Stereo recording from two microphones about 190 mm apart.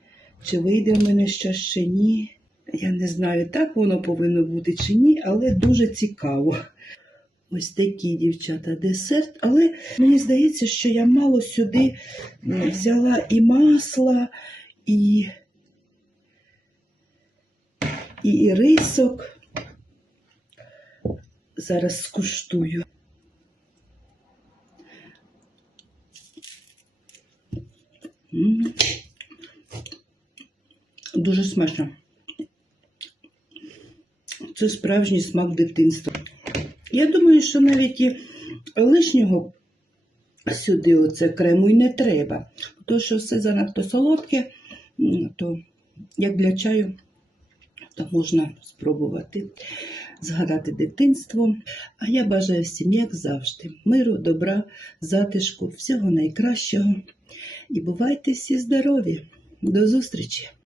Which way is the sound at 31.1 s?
20° left (ahead or behind).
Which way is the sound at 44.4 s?
20° left (ahead or behind).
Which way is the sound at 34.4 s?
15° left (ahead or behind).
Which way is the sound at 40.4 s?
20° left (ahead or behind).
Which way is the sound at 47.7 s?
20° left (ahead or behind).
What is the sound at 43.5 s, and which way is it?
Speech, 20° left (ahead or behind).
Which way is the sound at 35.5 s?
20° left (ahead or behind).